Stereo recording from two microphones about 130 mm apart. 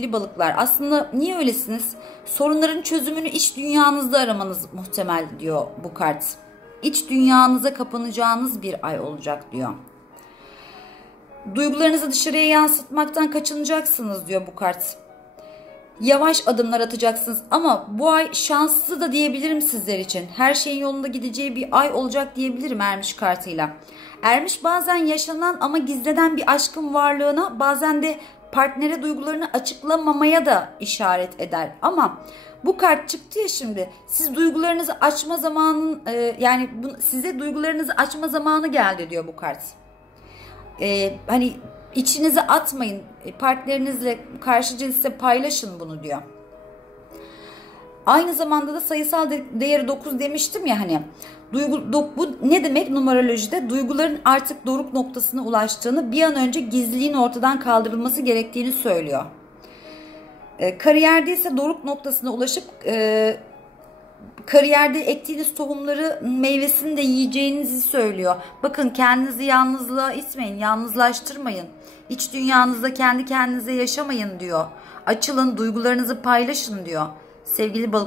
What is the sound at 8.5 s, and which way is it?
Speech, 35° right (ahead or behind).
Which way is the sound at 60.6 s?
30° right (ahead or behind).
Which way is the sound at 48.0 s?
30° right (ahead or behind).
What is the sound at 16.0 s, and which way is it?
Speech, 30° right (ahead or behind).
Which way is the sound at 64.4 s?
30° right (ahead or behind).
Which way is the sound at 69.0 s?
25° right (ahead or behind).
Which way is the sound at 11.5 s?
30° right (ahead or behind).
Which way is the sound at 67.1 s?
40° right (ahead or behind).